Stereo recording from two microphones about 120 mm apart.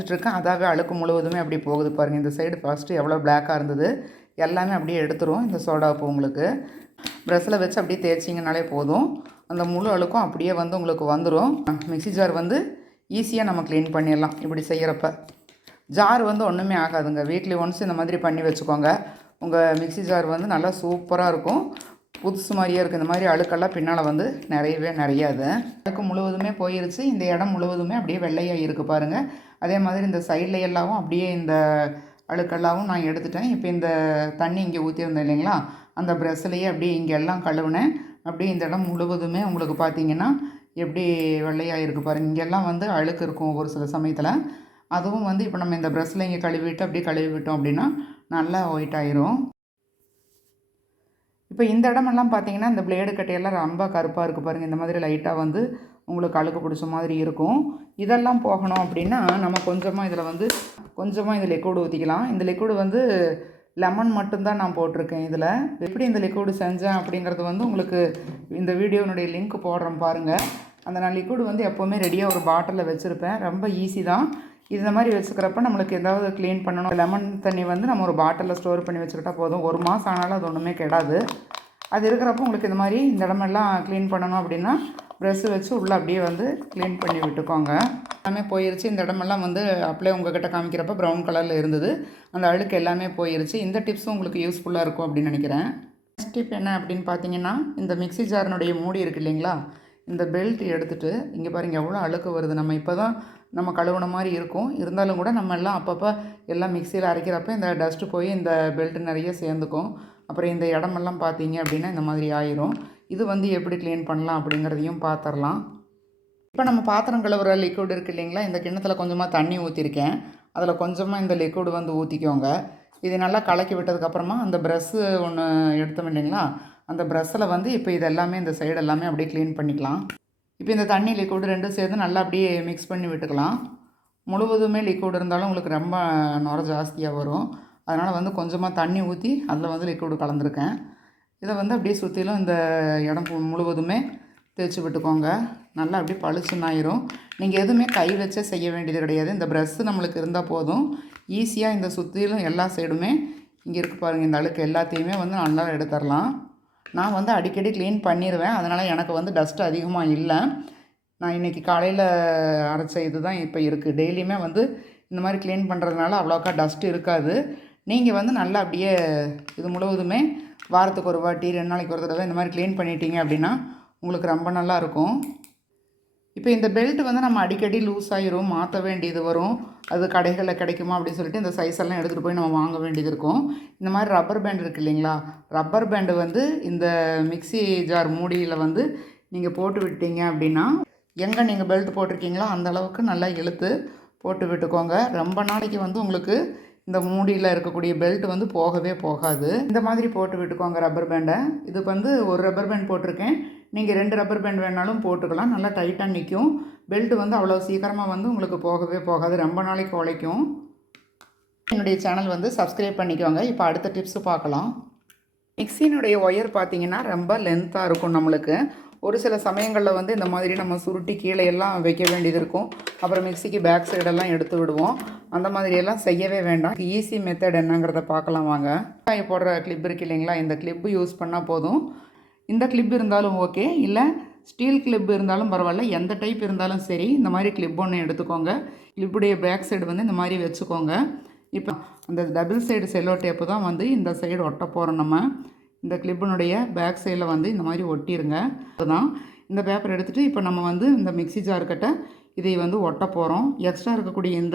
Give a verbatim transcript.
இருக்கேன். அதாவே அழுக்கு முழுவதுமே அப்படி போகுது பாருங்கள். இந்த சைடு ஃபஸ்ட்டு எவ்வளோ பிளாக்காக இருந்தது எல்லாமே அப்படியே எடுத்துரும் இந்த சோடா உப்பு. உங்களுக்கு ப்ரெஷ்ஷில் வச்சு அப்படியே தேய்ச்சிங்கனாலே போதும், அந்த முழு அழுக்கும் அப்படியே வந்து உங்களுக்கு வந்துடும். மிக்ஸி ஜார் வந்து ஈஸியாக நம்ம க்ளீன் பண்ணிடலாம் இப்படி செய்கிறப்ப. ஜார் வந்து ஒன்றுமே ஆகாதுங்க. வீக்லி ஒன்ஸ் இந்த மாதிரி பண்ணி வச்சுக்கோங்க. உங்கள் மிக்ஸி ஜார் வந்து நல்லா சூப்பராக இருக்கும், புதுசு மாதிரியே இருக்குது. இந்த மாதிரி அழுக்கெல்லாம் பின்னால் வந்து நிறையவே நிறையாது. அழுக்கு முழுவதுமே போயிருச்சு. இந்த இடம் முழுவதுமே அப்படியே வெள்ளையாக இருக்குது பாருங்கள். அதே மாதிரி இந்த சைடில் எல்லாவும் அப்படியே இந்த அழுக்கெல்லாவும் நான் எடுத்துட்டேன். இப்போ இந்த தண்ணி இங்கே ஊற்றியிருந்தேன் இல்லைங்களா, அந்த ப்ரெஷ்லேயே அப்படியே இங்கே எல்லாம் கழுவுனேன். அப்படியே இந்த இடம் முழுவதுமே உங்களுக்கு பார்த்தீங்கன்னா எப்படி வெள்ளையாக இருக்குது பாருங்கள். இங்கெல்லாம் வந்து அழுக்கு இருக்கும் ஒரு சில சமயத்தில். அதுவும் வந்து இப்போ நம்ம இந்த ப்ரெஷ்ஷில் இங்கே கழுவிட்டு அப்படியே கழுவி விட்டோம் அப்படின்னா நல்லா ஒயிட் ஆயிரும். இப்போ இந்த இடமெல்லாம் பார்த்தீங்கன்னா இந்த பிளேடு கட்டையெல்லாம் ரொம்ப கருப்பாக இருக்குது பாருங்கள். இந்த மாதிரி லைட்டாக வந்து உங்களுக்கு அழுக்கு பிடிச்ச மாதிரி இருக்கும். இதெல்லாம் போகணும் அப்படின்னா நம்ம கொஞ்சமாக இதில் வந்து கொஞ்சமாக இந்த லிக்விட் ஊற்றிக்கலாம். இந்த லிக்விட் வந்து லெமன் மட்டும்தான் நான் போட்டிருக்கேன். இதில் எப்படி இந்த லிக்விட் செஞ்சேன் அப்படிங்கிறது வந்து உங்களுக்கு இந்த வீடியோனுடைய லிங்க் போடுறேன் பாருங்கள். அந்த நான் லிக்விட் வந்து எப்போவுமே ரெடியாக ஒரு பாட்டிலில் வச்சுருப்பேன். ரொம்ப ஈஸி தான். இந்த மாதிரி வச்சுக்கிறப்ப நம்மளுக்கு ஏதாவது க்ளீன் பண்ணணும். லெமன் தண்ணி வந்து நம்ம ஒரு பாட்டிலில் ஸ்டோர் பண்ணி வச்சுக்கிட்டா போதும். ஒரு மாதம் ஆனாலும் அது ஒன்றுமே கெடாது. அது இருக்கிறப்ப உங்களுக்கு இந்த மாதிரி இந்த இடமெல்லாம் க்ளீன் பண்ணணும் அப்படின்னா ப்ரெஷ்ஷு வச்சு உள்ளே அப்படியே வந்து க்ளீன் பண்ணி விட்டுக்கோங்க. எல்லாமே போயிருச்சு. இந்த இடமெல்லாம் வந்து அப்படியே உங்கள்கிட்ட காமிக்கிறப்ப ப்ரௌன் கலரில் இருந்தது. அந்த அழுக்கு எல்லாமே போயிருச்சு. இந்த டிப்ஸும் உங்களுக்கு யூஸ்ஃபுல்லாக இருக்கும் அப்படின்னு நினைக்கிறேன். நெக்ஸ்ட் டிப் என்ன அப்படின்னு பார்த்தீங்கன்னா, இந்த மிக்ஸி ஜாரினுடைய மூடி இருக்குது இல்லைங்களா, இந்த பெல்ட் எடுத்துகிட்டு இங்கே பாருங்கள் எவ்வளோ அழுக்கு வருது. நம்ம இப்போ தான் நம்ம கழுவுன மாதிரி இருக்கும், இருந்தாலும் கூட நம்ம எல்லாம் அப்பப்போ எல்லாம் மிக்சியில் அரைக்கிறப்ப இந்த டஸ்ட்டு போய் இந்த பெல்ட்டு நிறைய சேர்ந்துக்கும். அப்புறம் இந்த இடமெல்லாம் பார்த்தீங்க அப்படின்னா இந்த மாதிரி ஆயிரும். இது வந்து எப்படி க்ளீன் பண்ணலாம் அப்படிங்கிறதையும் பார்த்துடலாம். இப்போ நம்ம பாத்திரம் கழுவுற லிக்விட் இருக்குது இல்லைங்களா, இந்த கிண்ணத்தில் கொஞ்சமாக தண்ணி ஊற்றிருக்கேன். அதில் கொஞ்சமாக இந்த லிக்விட் வந்து ஊற்றிக்கோங்க. இது நல்லா கலக்கி விட்டதுக்கப்புறமா அந்த ப்ரெஷ்ஷு ஒன்று எடுத்தோம் இல்லைங்களா, அந்த ப்ரெஷ்ஷில் வந்து இப்போ இது எல்லாமே இந்த சைடு எல்லாமே அப்படியே க்ளீன் பண்ணிக்கலாம். இப்போ இந்த தண்ணி லிக்விட் ரெண்டும் சேர்த்து நல்லா அப்படியே மிக்ஸ் பண்ணி விட்டுக்கலாம். முழுவதுமே லிக்விட் இருந்தாலும் உங்களுக்கு ரொம்ப நுர ஜாஸ்தியாக வரும். அதனால் வந்து கொஞ்சமாக தண்ணி ஊற்றி அதில் வந்து லிக்விட் கலந்துருக்கேன். இதை வந்து அப்படியே சுற்றிலும் இந்த இடம் முழுவதுமே தேய்ச்சி விட்டுக்கோங்க. நல்லா அப்படியே பளிச்சுன்னு ஆயிரும். நீங்கள் எதுவுமே கை வச்சே செய்ய வேண்டியது கிடையாது. இந்த ப்ரெஷ்ஷு நம்மளுக்கு இருந்தால் போதும். ஈஸியாக இந்த சுற்றிலும் எல்லா சைடுமே இங்கே இருக்குது பாருங்கள், இந்த அழுக்கு எல்லாத்தையுமே வந்து நல்லா எடுத்துடலாம். நான் வந்து அடிக்கடி க்ளீன் பண்ணிடுவேன். அதனால் எனக்கு வந்து டஸ்ட்டு அதிகமாக இல்லை. நான் இன்றைக்கி காலையில் அரைச்ச இது தான் இப்போ இருக்குது. டெய்லியுமே வந்து இந்த மாதிரி க்ளீன் பண்ணுறதுனால அவ்வளோக்கா டஸ்ட்டு இருக்காது. நீங்கள் வந்து நல்லா அப்படியே இது முழுவதுமே வாரத்துக்கு ஒரு வாட்டி ரெண்டு நாளைக்கு ஒரு தடவை இந்த மாதிரி க்ளீன் பண்ணிட்டீங்க அப்படின்னா உங்களுக்கு ரொம்ப நல்லாயிருக்கும். இப்போ இந்த பெல்ட் வந்து நம்ம அடிக்கடி லூஸ் ஆகிரும், மாற்ற வேண்டியது வரும். அது கடைகளில் கிடைக்குமா அப்படின்னு சொல்லிட்டு இந்த சைஸ் எல்லாம் எடுத்துகிட்டு போய் நம்ம வாங்க வேண்டியது இருக்கும். இந்த மாதிரி ரப்பர் பேண்ட் இருக்குது இல்லைங்களா, ரப்பர் பேண்டு வந்து இந்த மிக்ஸி ஜார் மூடியில் வந்து நீங்கள் போட்டு விட்டீங்க அப்படின்னா எங்கே நீங்கள் பெல்ட் போட்டிருக்கீங்களோ அந்த அளவுக்கு நல்லா இழுத்து போட்டு விட்டுக்கோங்க. ரொம்ப நாளைக்கு வந்து உங்களுக்கு இந்த மூடியில் இருக்கக்கூடிய பெல்ட் வந்து போகவே போகாது. இந்த மாதிரி போட்டு விட்டுக்கோங்க ரப்பர் பேண்டை. இதுக்கு வந்து ஒரு ரப்பர் பேண்ட் போட்டிருக்கேன். நீங்கள் ரெண்டு ரப்பர் பேண்ட் வேணாலும் போட்டுக்கலாம். நல்லா டைட்டாக நிற்கும். பெல்ட் வந்து அவ்வளோ சீக்கிரமாக வந்து உங்களுக்கு போகவே போகாது, ரொம்ப நாளைக்கு உழைக்கும். என்னுடைய சேனல் வந்து சப்ஸ்கிரைப் பண்ணிக்கோங்க. இப்போ அடுத்த டிப்ஸு பார்க்கலாம். மிக்ஸினுடைய ஒயர் பார்த்திங்கன்னா ரொம்ப லென்த்தாக இருக்கும். நம்மளுக்கு ஒரு சில சமயங்களில் வந்து இந்த மாதிரி நம்ம சுருட்டி கீழே எல்லாம் வைக்க வேண்டியது இருக்கும். அப்புறம் மிக்ஸிக்கு பேக் சைடெல்லாம் எடுத்து விடுவோம். அந்த மாதிரியெல்லாம் செய்யவே வேண்டாம். ஈஸி மெத்தட் என்னங்கிறத பார்க்கலாம் வாங்க. காய் போடுற கிளிப் இருக்குது இல்லைங்களா, இந்த கிளிப்பு யூஸ் பண்ணால் போதும். இந்த கிளிப் இருந்தாலும் ஓகே, இல்லை ஸ்டீல் கிளிப் இருந்தாலும் பரவாயில்ல, எந்த டைப் இருந்தாலும் சரி. இந்த மாதிரி கிளிப் ஒன்று எடுத்துக்கோங்க. கிளிப்புடைய பேக் சைடு வந்து இந்த மாதிரி வச்சுக்கோங்க. இப்போ அந்த டபுள் சைடு செல்லோ டேப்பு தான் வந்து இந்த சைடு ஒட்ட போகிறோம். நம்ம இந்த கிளிப்பினுடைய பேக் சைடில் வந்து இந்த மாதிரி ஒட்டிடுங்க. அதுதான் இந்த பேப்பர் எடுத்துகிட்டு இப்போ நம்ம வந்து இந்த மிக்ஸி ஜார் கிட்ட இதை வந்து ஒட்ட போகிறோம். எக்ஸ்ட்ரா இருக்கக்கூடிய இந்த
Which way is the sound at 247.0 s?
60° right (ahead or behind).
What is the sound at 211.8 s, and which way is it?
A woman's voice, centre (ahead or behind).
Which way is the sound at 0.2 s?
5° right (ahead or behind).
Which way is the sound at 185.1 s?
5° right (ahead or behind).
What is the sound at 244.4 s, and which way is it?
Speech, 10° left (ahead or behind).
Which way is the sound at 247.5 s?
10° left (ahead or behind).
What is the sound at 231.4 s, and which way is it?
A woman's voice, 5° left (ahead or behind).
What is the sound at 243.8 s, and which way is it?
A woman's voice, 55° right (ahead or behind).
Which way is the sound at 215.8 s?
15° left (ahead or behind).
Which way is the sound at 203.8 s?
80° left.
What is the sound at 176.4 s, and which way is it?
Speech, centre (ahead or behind).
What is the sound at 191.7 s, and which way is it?
Speech, 30° left (ahead or behind).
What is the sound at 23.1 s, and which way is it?
Speech, 5° right (ahead or behind).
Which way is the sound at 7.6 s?
10° right (ahead or behind).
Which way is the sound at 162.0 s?
10° right (ahead or behind).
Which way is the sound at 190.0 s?
25° right (ahead or behind).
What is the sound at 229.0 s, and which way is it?
A woman's voice, 5° left (ahead or behind).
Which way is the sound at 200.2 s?
30° left (ahead or behind).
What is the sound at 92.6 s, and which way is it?
A man's voice, 10° right (ahead or behind).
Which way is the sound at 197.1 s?
Centre (ahead or behind).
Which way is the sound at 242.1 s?
15° left (ahead or behind).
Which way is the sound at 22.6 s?
10° right (ahead or behind).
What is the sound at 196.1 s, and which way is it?
Speech, 35° left (ahead or behind).